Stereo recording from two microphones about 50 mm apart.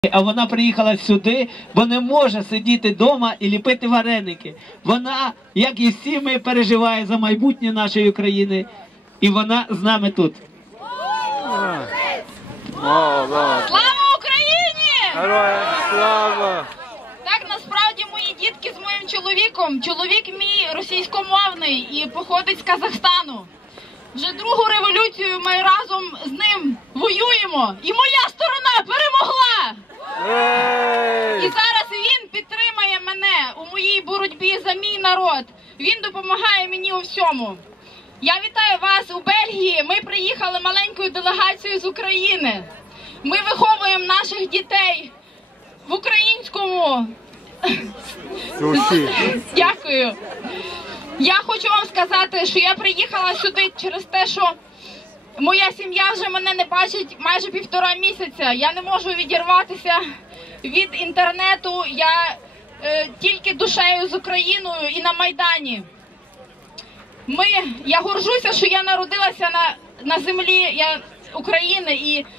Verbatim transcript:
А вона приїхала сюди, бо не може сидіти вдома і ліпити вареники. Вона, як і всі ми, переживає за майбутнє нашої України. І вона з нами тут. Слава Україні! Героям слава! Так, насправді, мої дітки з моїм чоловіком. Чоловік мій російськомовний і походить з Казахстану. Вже другу революцію ми разом з ним воюємо. І моя сторона перемогла! І зараз він підтримує мене у моїй боротьбі за мій народ. Він допомагає мені у всьому. Я вітаю вас у Бельгії. Ми приїхали маленькою делегацією з України. Ми виховуємо наших дітей в українському. Дякую. Я хочу вам сказати, що я приїхала сюди через те, що моя сім'я вже мене не бачить майже півтора місяця. Я не можу відірватися від інтернету. Я е, тільки душею з Україною і на Майдані. Ми, я горжуся, що я народилася на, на землі я, України і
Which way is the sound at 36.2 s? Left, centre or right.
Centre.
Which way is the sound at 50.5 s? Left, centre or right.
Centre.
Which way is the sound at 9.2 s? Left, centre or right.
Centre.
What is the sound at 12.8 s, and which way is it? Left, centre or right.
Speech, left.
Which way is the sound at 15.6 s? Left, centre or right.
Left.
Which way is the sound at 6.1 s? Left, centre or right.
Centre.